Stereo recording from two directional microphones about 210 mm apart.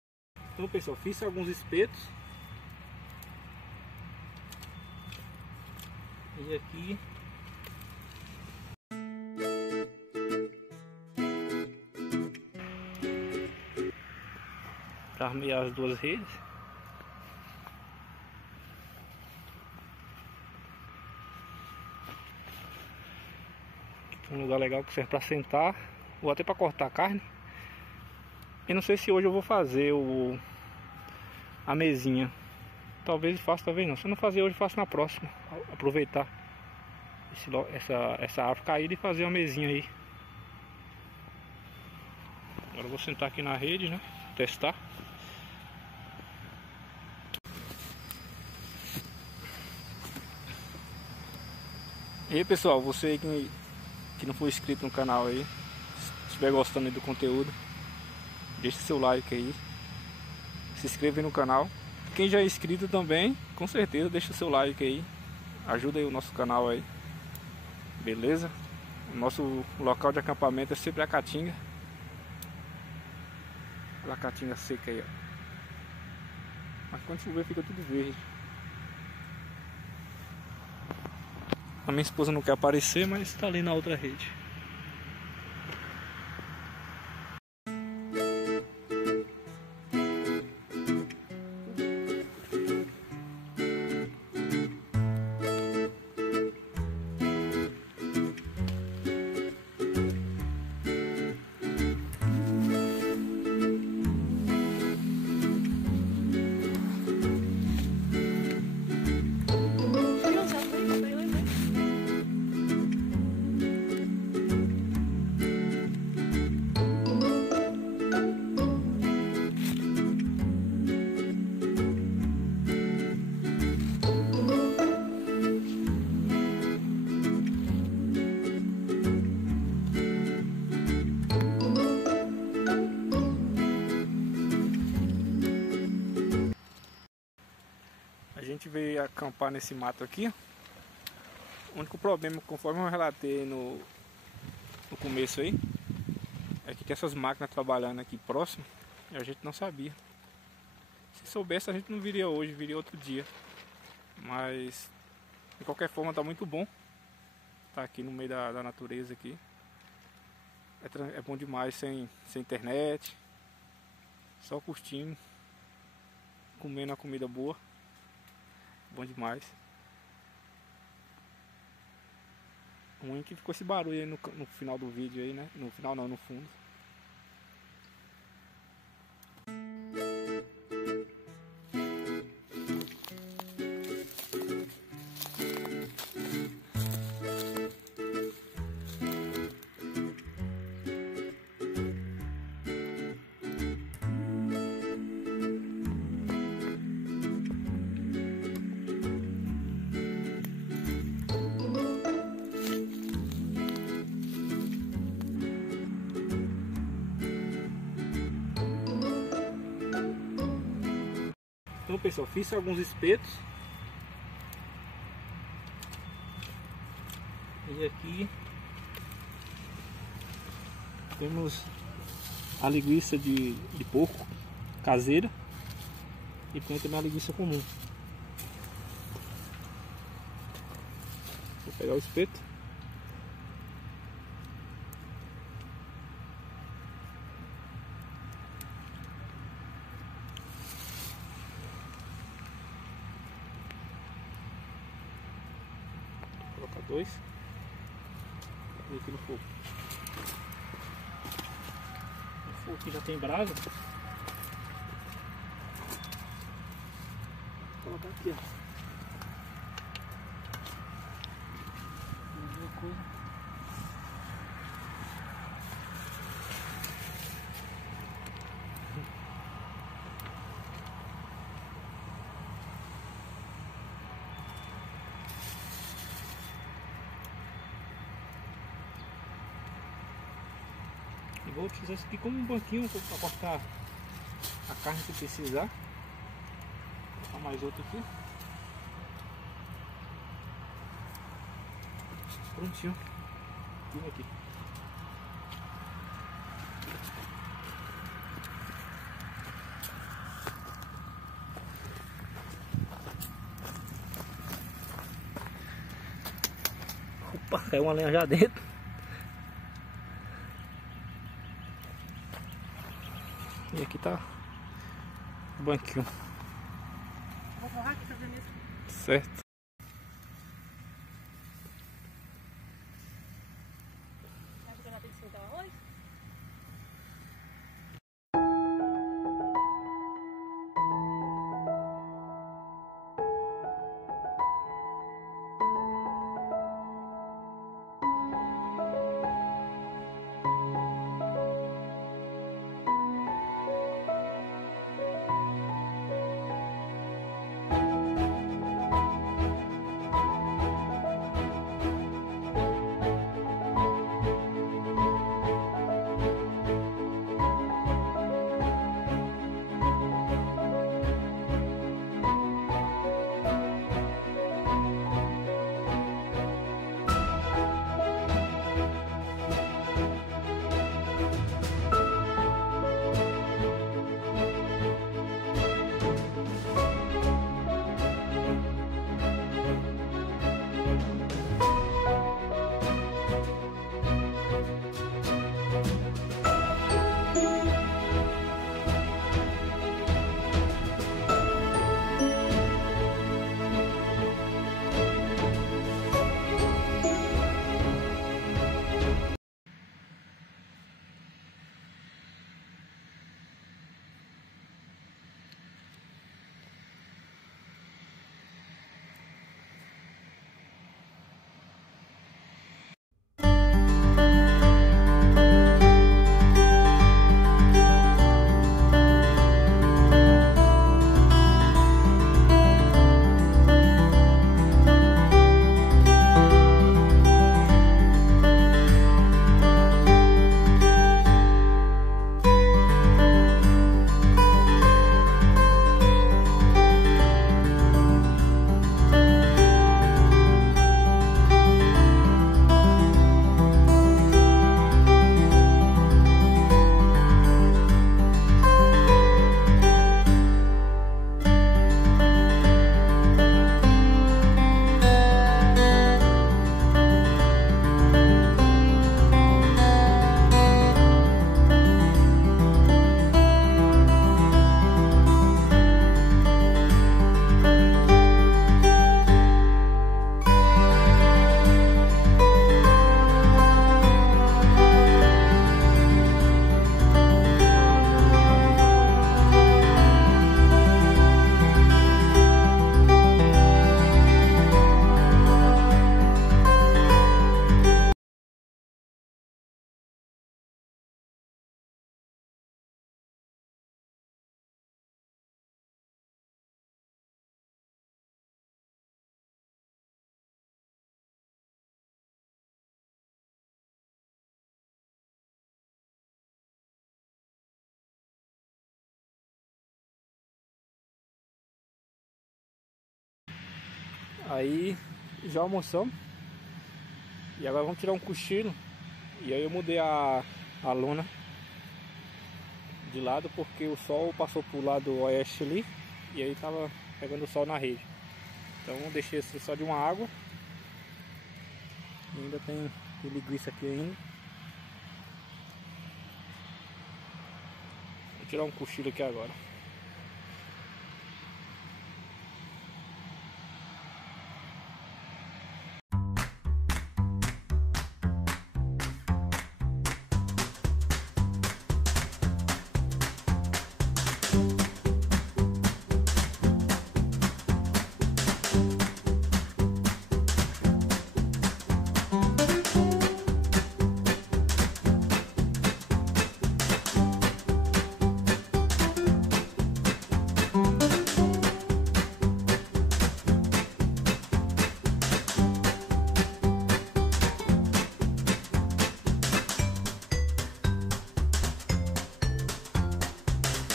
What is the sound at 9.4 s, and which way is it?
Music, centre (ahead or behind).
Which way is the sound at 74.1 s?
15° left (ahead or behind).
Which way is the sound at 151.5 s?
Centre (ahead or behind).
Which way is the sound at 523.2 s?
10° left (ahead or behind).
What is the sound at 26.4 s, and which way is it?
Speech, 10° left (ahead or behind).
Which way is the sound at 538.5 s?
Centre (ahead or behind).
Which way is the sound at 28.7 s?
Centre (ahead or behind).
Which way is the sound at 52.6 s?
20° left (ahead or behind).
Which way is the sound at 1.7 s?
10° right (ahead or behind).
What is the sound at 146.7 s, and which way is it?
Speech, centre (ahead or behind).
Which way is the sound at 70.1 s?
5° left (ahead or behind).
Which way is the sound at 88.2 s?
Centre (ahead or behind).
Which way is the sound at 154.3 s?
Centre (ahead or behind).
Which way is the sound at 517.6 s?
5° left (ahead or behind).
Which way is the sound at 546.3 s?
Centre (ahead or behind).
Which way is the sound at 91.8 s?
Centre (ahead or behind).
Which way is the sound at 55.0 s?
10° left (ahead or behind).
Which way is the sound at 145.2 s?
Centre (ahead or behind).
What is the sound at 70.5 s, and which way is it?
Speech, 5° right (ahead or behind).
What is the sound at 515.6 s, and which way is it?
Speech, 15° left (ahead or behind).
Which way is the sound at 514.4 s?
Centre (ahead or behind).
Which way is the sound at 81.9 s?
5° right (ahead or behind).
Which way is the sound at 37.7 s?
10° right (ahead or behind).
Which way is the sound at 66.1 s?
10° left (ahead or behind).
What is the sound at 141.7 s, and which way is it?
Speech, 5° left (ahead or behind).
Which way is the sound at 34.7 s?
15° left (ahead or behind).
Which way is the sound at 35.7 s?
5° right (ahead or behind).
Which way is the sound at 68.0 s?
5° right (ahead or behind).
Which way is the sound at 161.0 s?
5° left (ahead or behind).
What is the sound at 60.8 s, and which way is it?
Speech, centre (ahead or behind).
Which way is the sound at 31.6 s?
5° right (ahead or behind).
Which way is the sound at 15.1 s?
10° right (ahead or behind).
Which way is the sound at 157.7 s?
Centre (ahead or behind).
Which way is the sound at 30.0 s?
10° left (ahead or behind).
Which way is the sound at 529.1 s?
Centre (ahead or behind).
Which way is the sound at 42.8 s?
5° right (ahead or behind).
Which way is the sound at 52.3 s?
Centre (ahead or behind).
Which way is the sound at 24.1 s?
10° right (ahead or behind).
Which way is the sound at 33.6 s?
5° right (ahead or behind).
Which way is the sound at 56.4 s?
5° left (ahead or behind).